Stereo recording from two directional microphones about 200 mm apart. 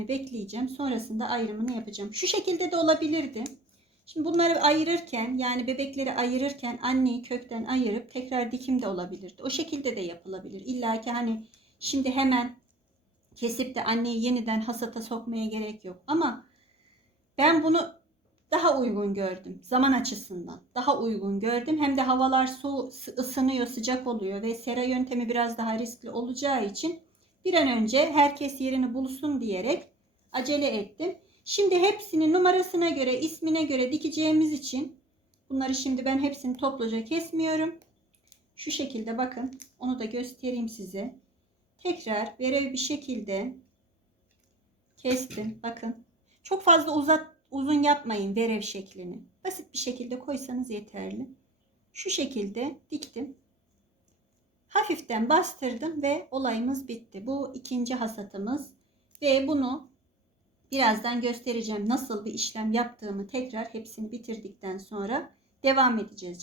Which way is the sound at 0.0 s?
35° right (ahead or behind).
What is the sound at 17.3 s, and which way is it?
Speech, 30° right (ahead or behind).